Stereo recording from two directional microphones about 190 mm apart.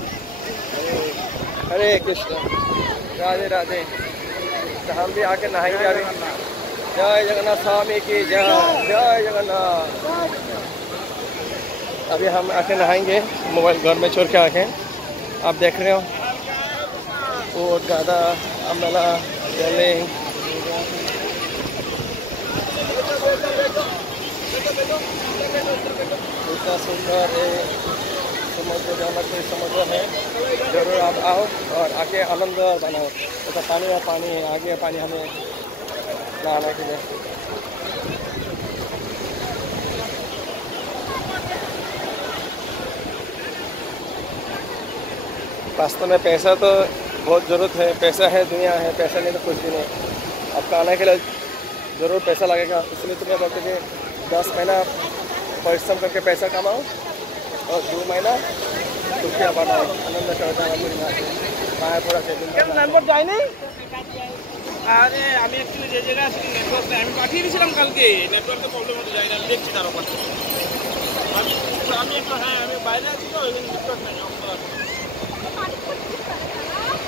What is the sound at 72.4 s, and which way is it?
Speech, 30° left (ahead or behind).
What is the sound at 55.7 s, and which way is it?
Speech, 15° left (ahead or behind).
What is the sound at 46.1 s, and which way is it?
Speech, centre (ahead or behind).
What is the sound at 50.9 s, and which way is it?
Speech, 5° right (ahead or behind).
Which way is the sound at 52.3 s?
5° right (ahead or behind).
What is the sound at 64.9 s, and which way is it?
Speech, 50° left (ahead or behind).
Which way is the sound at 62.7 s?
45° right (ahead or behind).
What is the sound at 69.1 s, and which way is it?
Speech, 35° left (ahead or behind).